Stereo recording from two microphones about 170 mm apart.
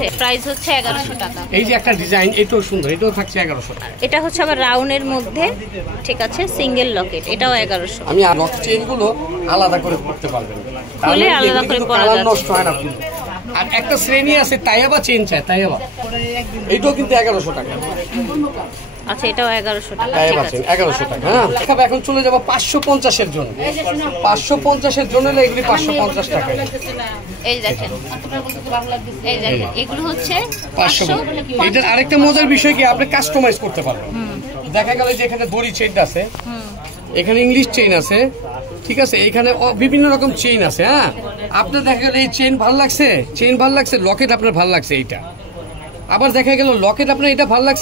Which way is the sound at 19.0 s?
10° right (ahead or behind).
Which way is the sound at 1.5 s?
90° right.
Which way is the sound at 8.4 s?
10° right (ahead or behind).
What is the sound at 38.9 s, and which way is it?
A man's voice, 85° right.